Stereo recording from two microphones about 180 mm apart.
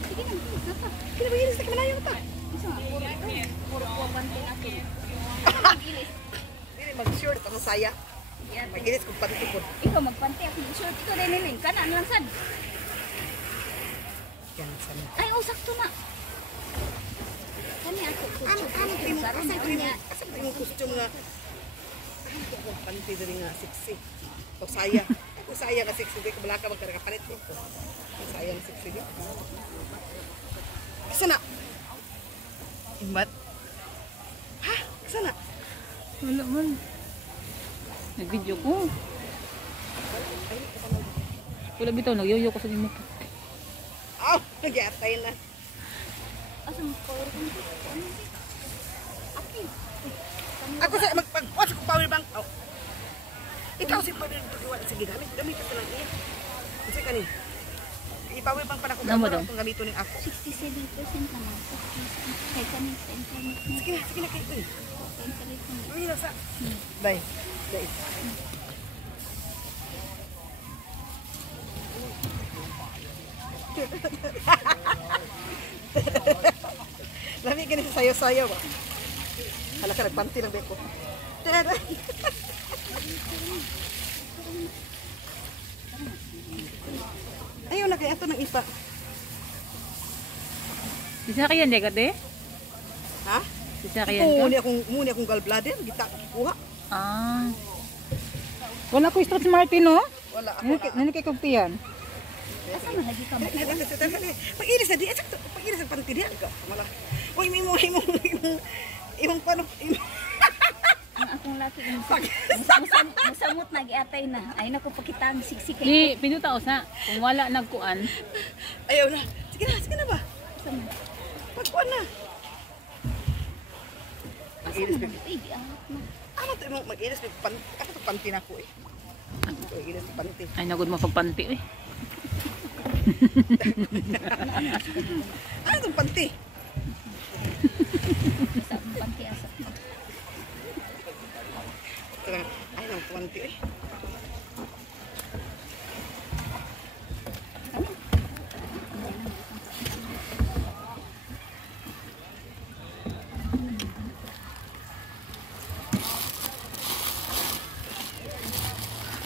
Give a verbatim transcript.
Sige na, bilis na. Sige na, bilis na. Kamalayo na ta. Isa nga, puro one-thing ako. Bilis. Hindi, mag-short. Ang saya. Mag-ilis kung pati-tupod. Ikaw, magpanti ako mag-short. Ikaw, Renilin. Kana, ano lang sad? Ay, oh, sakto na. Kani ako. Ano, ano, primo? Asa primo? Asa primo costume nga? Ano ko kung panty dali nga sexy? O saya. O saya nga sexy. Di ka balaka magkarakapalit ko. O saya nga sexy. Asa na? Imbat? Ha? Asa na? Wala man. Nag-video ko. Wala bitaw, nagyoyo ko sa nimo. Oh, nag-atay na. Asam power bank? Akin. Ako sa magpag-watch ko power bank. Oh. Ikaw si power bank pag-iwala. Sige, gamit. Gamit ka lang iya. Kasi kanin. I-power bank pa na ko. Gamit kung gamito ni ako. sixty-seven percent naman. Kaya kanin sa internet. Sige na, sige na kayo. Uy, nasa. Bye. Bye. Lami ganito sayo-sayo ba? Hala ka, nagpanti lang beko. Ayaw na kaya ito ng ipa. Bisa kayan deh kate? Ha? Bisa kayan ka? Muni akong, muni akong gallbladder, kita kuha. Ah. Wala ko stretch Martin no? Wala ako. Nanikay kong tiyan. Asa na lagi ka? Pag-iris na di, pag-iris ang panty diyan ka. Malah. Uy, mo mo mo imong pano. Ang akong laki ng musamot na giatay na. Ay nako pakita ang siksik. Di pinuta usa. Kung wala nagkuan. Ayaw na. Sige na, sige na ba? Pagkuan na. Mag-iris na. Ano to imong mag-iris na panty? Ako to panty na ko eh. Mag-iris na panty. Ay nagud mo pagpanty eh. Ano itong panty? Panty asa. Ay, itong panty eh.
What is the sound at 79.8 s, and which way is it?
Speech, 35° left (ahead or behind).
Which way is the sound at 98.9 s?
5° right (ahead or behind).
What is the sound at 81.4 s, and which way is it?
Speech, 65° left (ahead or behind).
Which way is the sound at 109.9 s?
70° left (ahead or behind).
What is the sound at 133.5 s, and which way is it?
A woman's voice, 55° left (ahead or behind).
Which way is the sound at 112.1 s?
70° left (ahead or behind).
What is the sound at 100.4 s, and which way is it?
Speech, 50° left (ahead or behind).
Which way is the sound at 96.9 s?
10° left (ahead or behind).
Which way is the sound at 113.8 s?
65° left (ahead or behind).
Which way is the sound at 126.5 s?
40° left (ahead or behind).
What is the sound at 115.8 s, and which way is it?
Speech, 25° left (ahead or behind).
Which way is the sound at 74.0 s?
65° left (ahead or behind).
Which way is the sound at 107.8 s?
70° left (ahead or behind).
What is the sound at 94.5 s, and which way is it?
Speech, 60° left (ahead or behind).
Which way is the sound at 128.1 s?
25° left (ahead or behind).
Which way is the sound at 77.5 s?
60° left (ahead or behind).